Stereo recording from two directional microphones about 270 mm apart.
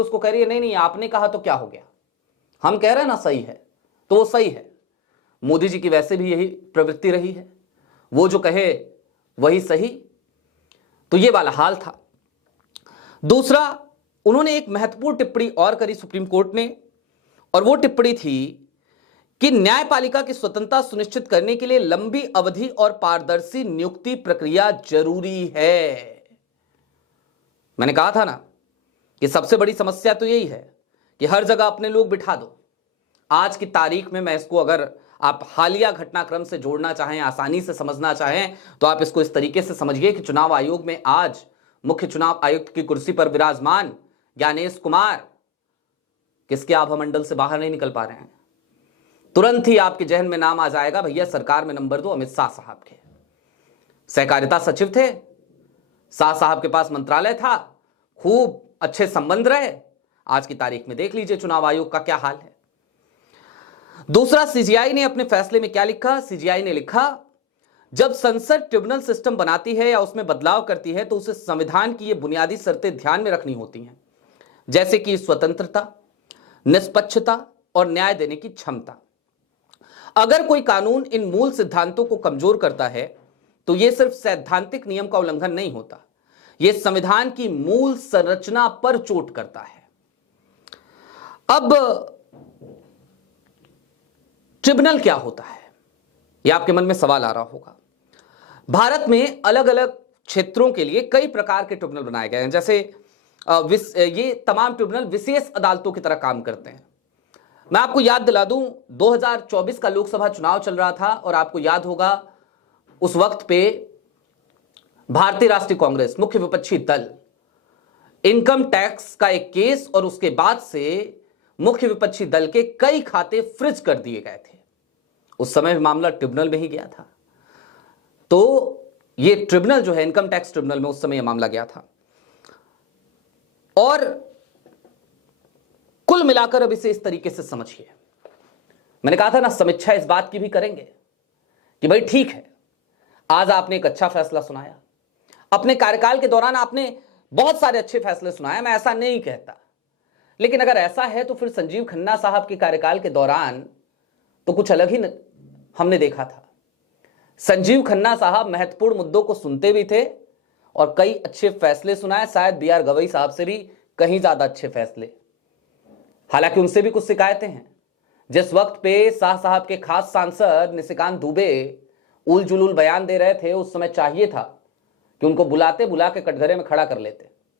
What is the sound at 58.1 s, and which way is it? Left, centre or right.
Speech, left.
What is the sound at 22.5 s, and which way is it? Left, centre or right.
Speech, centre.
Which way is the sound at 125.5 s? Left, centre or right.
Centre.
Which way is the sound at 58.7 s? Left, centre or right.
Centre.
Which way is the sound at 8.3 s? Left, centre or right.
Centre.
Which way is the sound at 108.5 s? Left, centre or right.
Left.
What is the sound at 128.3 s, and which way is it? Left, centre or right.
Speech, left.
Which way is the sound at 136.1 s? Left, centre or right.
Centre.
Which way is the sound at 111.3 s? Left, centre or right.
Centre.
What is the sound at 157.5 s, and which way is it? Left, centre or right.
Speech, centre.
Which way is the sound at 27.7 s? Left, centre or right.
Centre.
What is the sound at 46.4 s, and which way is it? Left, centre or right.
Speech, centre.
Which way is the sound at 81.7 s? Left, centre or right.
Centre.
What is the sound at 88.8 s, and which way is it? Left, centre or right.
Speech, centre.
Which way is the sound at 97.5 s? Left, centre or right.
Centre.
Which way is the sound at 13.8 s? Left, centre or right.
Centre.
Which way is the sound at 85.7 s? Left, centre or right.
Left.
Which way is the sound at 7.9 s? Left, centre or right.
Centre.